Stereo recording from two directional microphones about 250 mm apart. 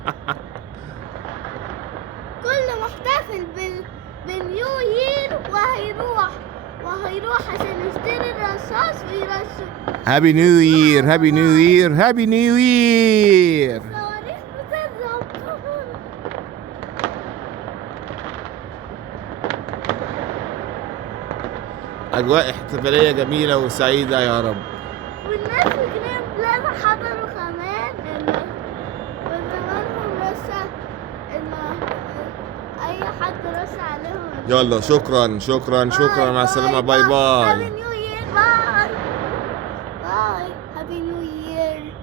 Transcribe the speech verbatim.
كله محتفل بال بالنيو يير وهيروح وهيروح عشان يشتري الرصاص ويرشش. هابي نيو يير هابي نيو يير هابي نيو يير. الصواريخ بتضرب. أجواء احتفالية جميلة وسعيدة يا رب. والناس في جرين بلازا حضروا كمان إن وزمانهم لسه إن أي حد رش عليهم. يلا شكرا شكرا شكرا مع السلامة. باي باي.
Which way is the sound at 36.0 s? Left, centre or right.
Right.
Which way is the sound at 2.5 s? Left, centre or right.
Right.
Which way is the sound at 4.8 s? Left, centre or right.
Right.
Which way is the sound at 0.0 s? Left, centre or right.
Centre.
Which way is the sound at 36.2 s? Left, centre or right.
Centre.